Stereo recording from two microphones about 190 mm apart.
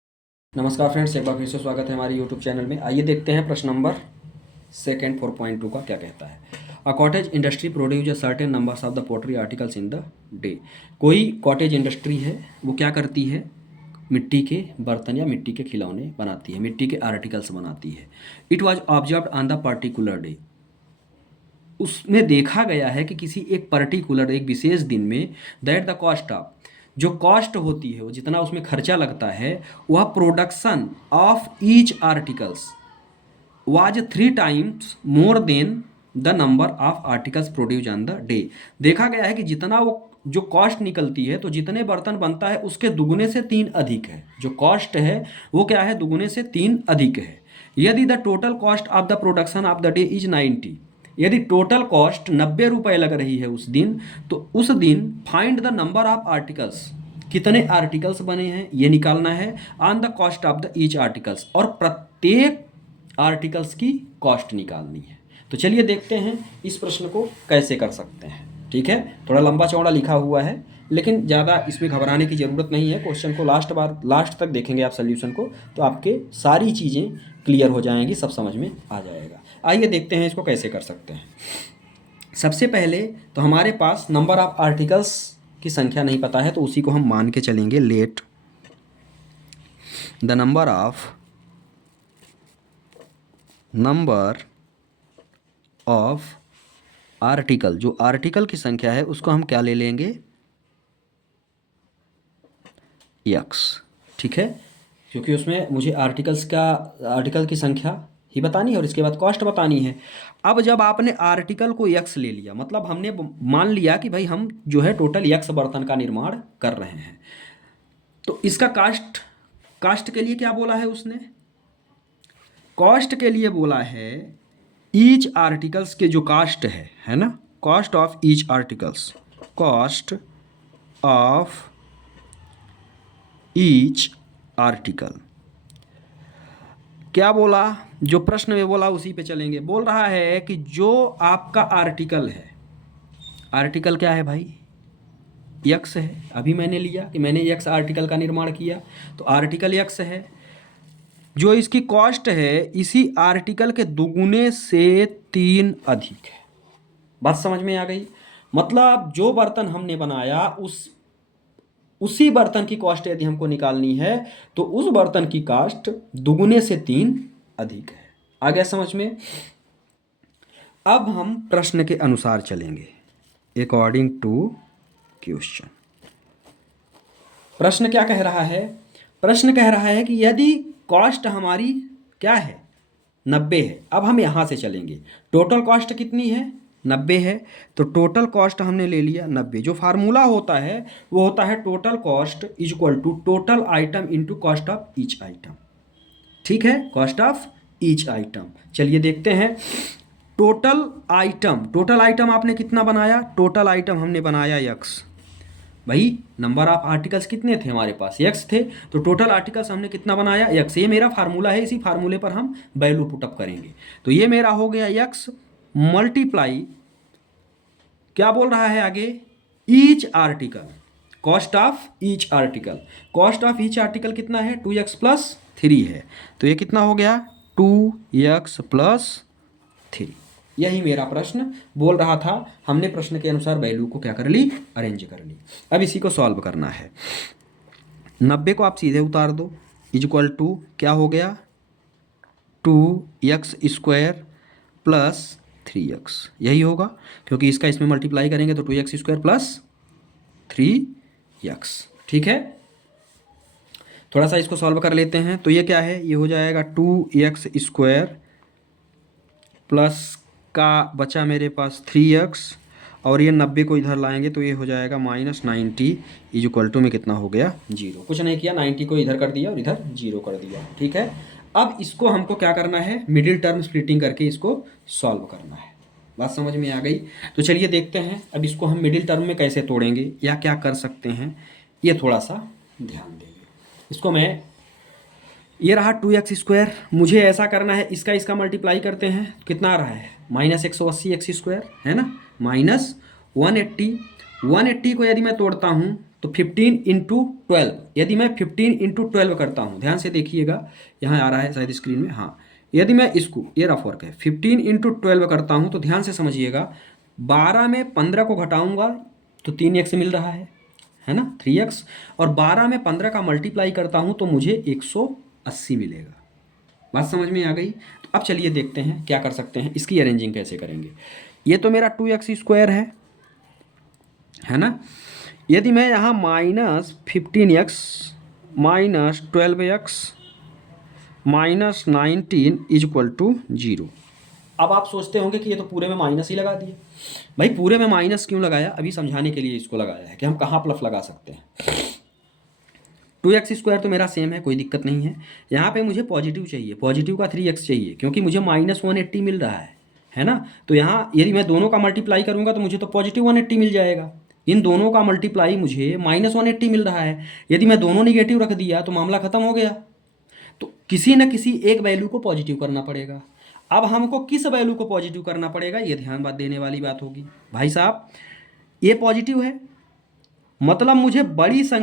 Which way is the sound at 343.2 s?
50° right (ahead or behind).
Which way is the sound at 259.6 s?
45° right (ahead or behind).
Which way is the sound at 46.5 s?
50° right (ahead or behind).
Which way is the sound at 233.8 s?
55° right (ahead or behind).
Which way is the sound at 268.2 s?
30° right (ahead or behind).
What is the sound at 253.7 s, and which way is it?
Speech, 40° right (ahead or behind).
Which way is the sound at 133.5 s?
70° right (ahead or behind).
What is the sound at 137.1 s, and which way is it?
Speech, 70° right (ahead or behind).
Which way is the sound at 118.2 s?
55° right (ahead or behind).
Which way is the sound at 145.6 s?
70° right (ahead or behind).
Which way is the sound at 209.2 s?
50° right (ahead or behind).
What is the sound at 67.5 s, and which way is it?
Speech, 10° right (ahead or behind).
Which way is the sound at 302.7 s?
65° right (ahead or behind).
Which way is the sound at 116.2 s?
40° right (ahead or behind).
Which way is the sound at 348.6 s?
45° right (ahead or behind).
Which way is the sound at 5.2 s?
45° right (ahead or behind).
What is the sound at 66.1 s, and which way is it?
Speech, 30° right (ahead or behind).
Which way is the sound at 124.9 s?
65° right (ahead or behind).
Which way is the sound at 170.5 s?
35° right (ahead or behind).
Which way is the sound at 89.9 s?
70° right (ahead or behind).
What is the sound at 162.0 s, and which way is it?
Speech, 30° right (ahead or behind).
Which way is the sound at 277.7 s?
35° right (ahead or behind).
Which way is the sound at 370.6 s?
40° right (ahead or behind).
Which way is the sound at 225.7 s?
65° right (ahead or behind).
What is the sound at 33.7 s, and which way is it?
Speech, 50° right (ahead or behind).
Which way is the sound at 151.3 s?
65° right (ahead or behind).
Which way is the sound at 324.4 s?
70° right (ahead or behind).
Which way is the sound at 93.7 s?
70° right (ahead or behind).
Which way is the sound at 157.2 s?
10° right (ahead or behind).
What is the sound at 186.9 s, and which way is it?
Speech, 50° right (ahead or behind).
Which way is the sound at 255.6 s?
50° right (ahead or behind).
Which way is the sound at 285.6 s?
50° right (ahead or behind).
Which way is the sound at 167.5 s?
15° right (ahead or behind).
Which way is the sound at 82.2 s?
50° right (ahead or behind).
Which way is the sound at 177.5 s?
25° right (ahead or behind).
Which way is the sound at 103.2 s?
75° right (ahead or behind).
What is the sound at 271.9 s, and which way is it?
Speech, 50° right (ahead or behind).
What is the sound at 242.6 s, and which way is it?
Speech, 70° right (ahead or behind).